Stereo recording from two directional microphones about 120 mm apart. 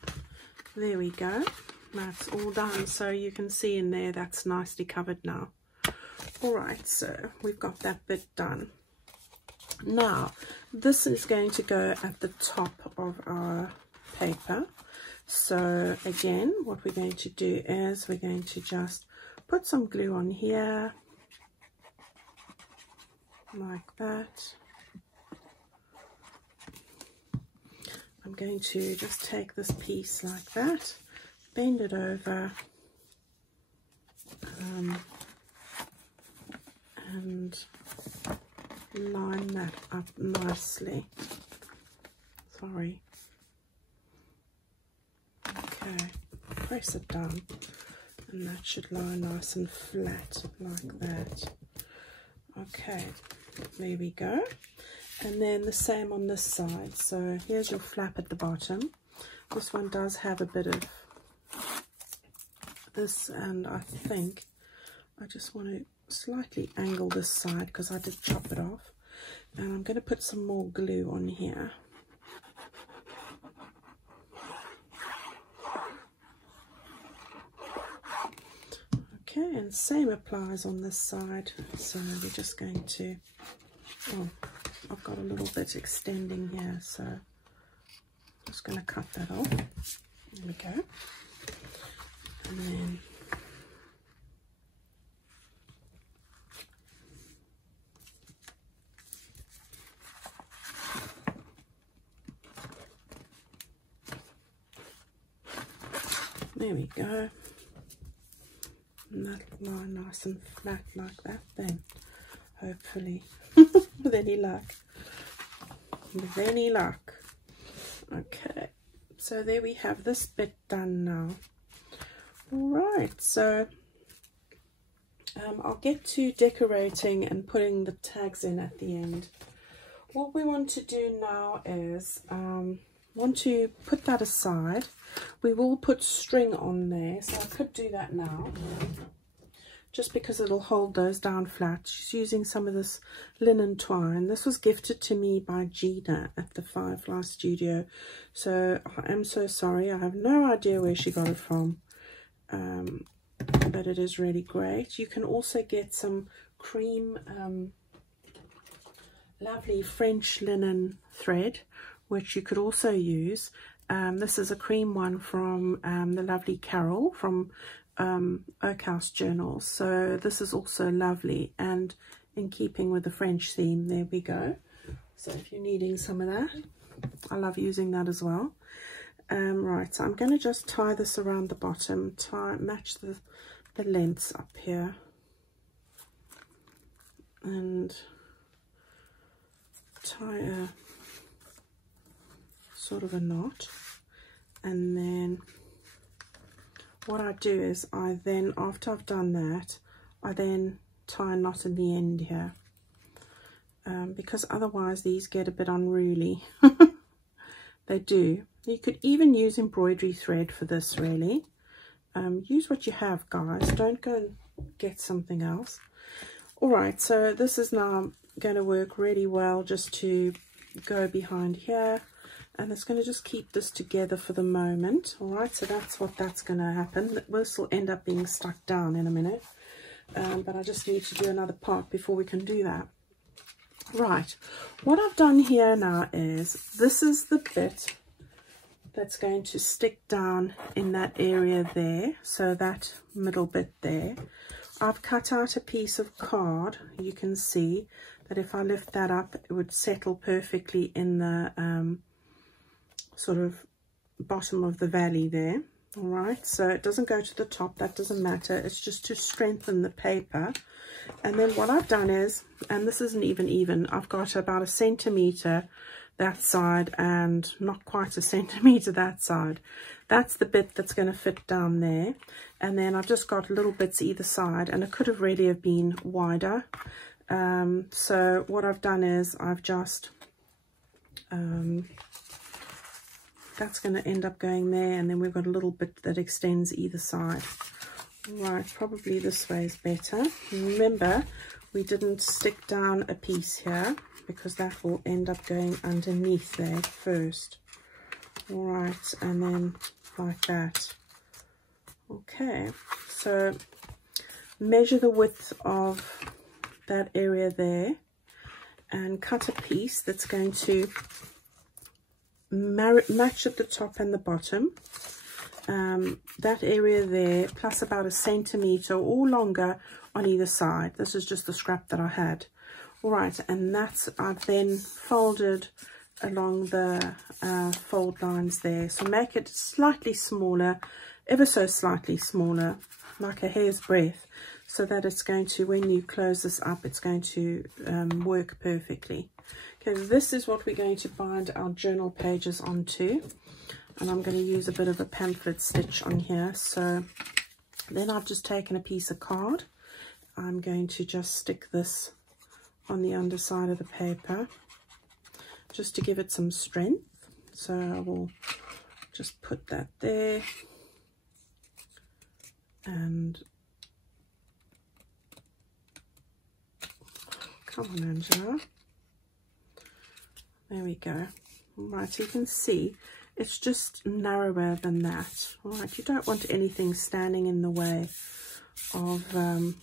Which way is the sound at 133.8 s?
25° left (ahead or behind).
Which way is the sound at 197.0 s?
25° left (ahead or behind).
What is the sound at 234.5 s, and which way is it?
Speech, 50° left (ahead or behind).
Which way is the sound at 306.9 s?
25° left (ahead or behind).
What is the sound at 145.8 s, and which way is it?
Speech, 50° left (ahead or behind).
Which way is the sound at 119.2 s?
30° left (ahead or behind).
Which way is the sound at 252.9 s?
25° left (ahead or behind).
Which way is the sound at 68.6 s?
50° left (ahead or behind).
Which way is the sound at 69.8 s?
40° left (ahead or behind).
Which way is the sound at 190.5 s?
25° left (ahead or behind).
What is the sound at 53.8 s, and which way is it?
Speech, 35° left (ahead or behind).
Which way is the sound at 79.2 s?
45° left (ahead or behind).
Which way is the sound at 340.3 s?
45° left (ahead or behind).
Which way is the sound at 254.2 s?
25° left (ahead or behind).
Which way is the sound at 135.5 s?
50° left (ahead or behind).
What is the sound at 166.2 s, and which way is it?
Speech, 20° left (ahead or behind).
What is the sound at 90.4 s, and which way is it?
Speech, 30° left (ahead or behind).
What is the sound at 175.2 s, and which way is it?
Speech, 60° left (ahead or behind).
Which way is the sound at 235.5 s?
35° left (ahead or behind).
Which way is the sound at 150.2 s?
50° left (ahead or behind).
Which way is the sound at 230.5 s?
40° left (ahead or behind).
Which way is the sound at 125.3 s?
60° left (ahead or behind).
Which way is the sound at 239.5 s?
25° left (ahead or behind).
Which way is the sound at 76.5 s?
15° left (ahead or behind).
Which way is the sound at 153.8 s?
40° left (ahead or behind).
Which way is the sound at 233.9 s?
30° left (ahead or behind).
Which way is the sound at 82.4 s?
35° left (ahead or behind).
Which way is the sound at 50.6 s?
25° left (ahead or behind).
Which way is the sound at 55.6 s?
50° left (ahead or behind).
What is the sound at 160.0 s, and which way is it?
Speech, 25° left (ahead or behind).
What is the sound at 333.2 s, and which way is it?
Speech, 25° left (ahead or behind).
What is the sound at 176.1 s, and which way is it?
Speech, 25° left (ahead or behind).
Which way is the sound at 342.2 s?
30° left (ahead or behind).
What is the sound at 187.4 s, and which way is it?
Speech, 40° left (ahead or behind).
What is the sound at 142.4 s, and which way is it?
Speech, 25° left (ahead or behind).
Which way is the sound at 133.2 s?
45° left (ahead or behind).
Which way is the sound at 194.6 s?
30° left (ahead or behind).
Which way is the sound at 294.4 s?
25° left (ahead or behind).